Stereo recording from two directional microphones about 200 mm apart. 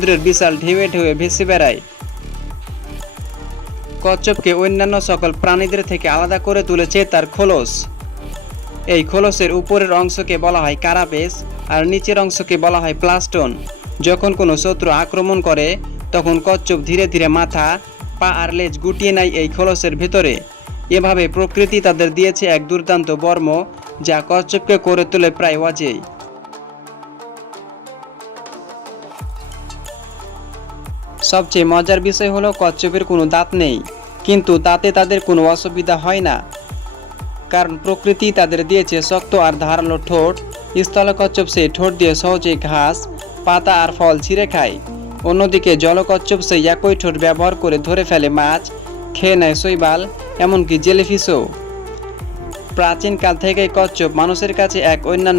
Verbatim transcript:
সমুদ্রের বিশাল ঢেউয়ে ঢেউয়ে ভেসে বেড়ায়। কচ্ছপকে অন্যান্য সকল প্রাণীদের থেকে আলাদা করে তুলেছে তার খোলস। এই খোলসের উপরের অংশকে বলা হয় কারাপেস আর নিচের অংশকে বলা হয় প্লাস্টন। যখন কোনো শত্রু আক্রমণ করে তখন কচ্ছপ ধীরে ধীরে মাথা, পা আর লেজ গুটিয়ে নেয় এই খোলসের ভেতরে। এভাবে প্রকৃতি তাদের দিয়েছে এক দুর্দান্ত বর্ম, যা কচ্ছপকে করে তোলে প্রায় অজেয়। সবচেয়ে মজার বিষয় হলো কচ্ছপের কোনো দাঁত নেই, কিন্তু তাতে তাদের কোনো অসুবিধা হয় না, কারণ প্রকৃতি তাদের দিয়েছে শক্ত আর ধারালো ঠোঁট। স্থলে কচ্ছপ সেই ঠোঁট দিয়ে সহজেই ঘাস, পাতা আর ফল ছিঁড়ে খায়। অন্যদিকে জলকচ্ছপ সেই একই ঠোঁট ব্যবহার করে ধরে ফেলে মাছ, খেয়ে নেয় শৈবাল, এমনকি জেলিফিশও। প্রাচীনকাল থেকেই কচ্ছপ মানুষের কাছে এক অন্যান্য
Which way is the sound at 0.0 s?
35° left (ahead or behind).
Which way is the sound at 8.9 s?
35° left (ahead or behind).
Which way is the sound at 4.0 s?
40° left (ahead or behind).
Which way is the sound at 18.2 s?
40° left (ahead or behind).